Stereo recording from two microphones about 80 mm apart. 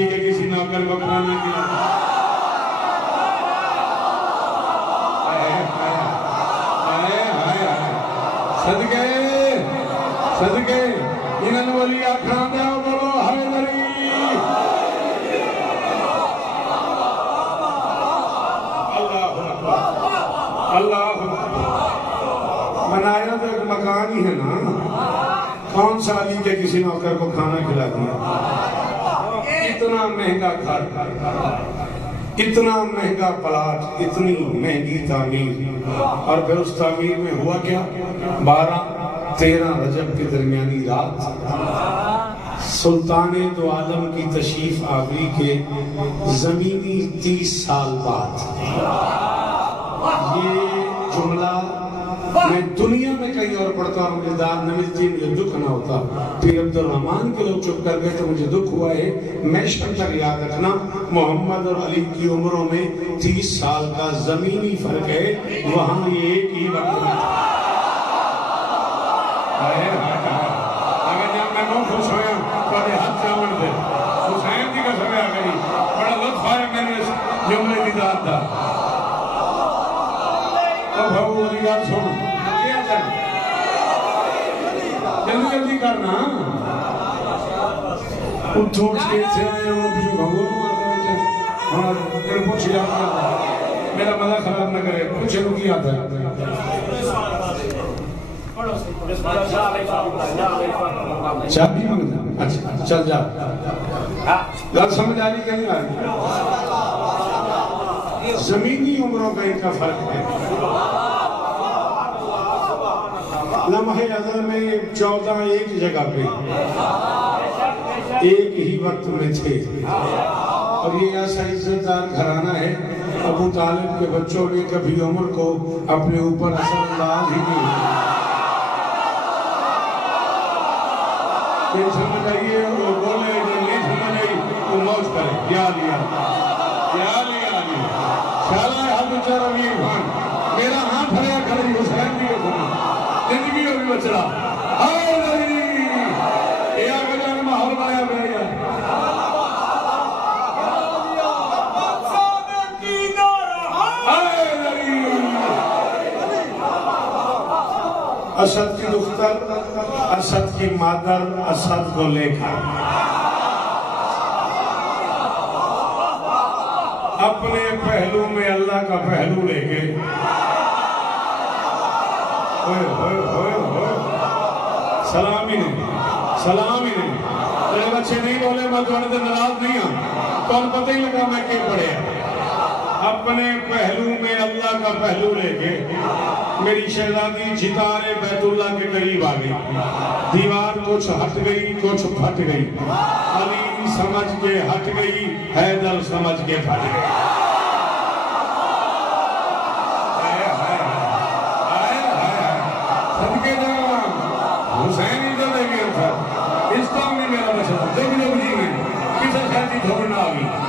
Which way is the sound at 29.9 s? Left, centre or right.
Left.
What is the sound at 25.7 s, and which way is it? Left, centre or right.
A man's voice, left.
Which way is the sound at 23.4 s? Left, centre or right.
Left.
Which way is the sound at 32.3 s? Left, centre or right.
Left.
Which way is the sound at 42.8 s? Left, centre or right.
Left.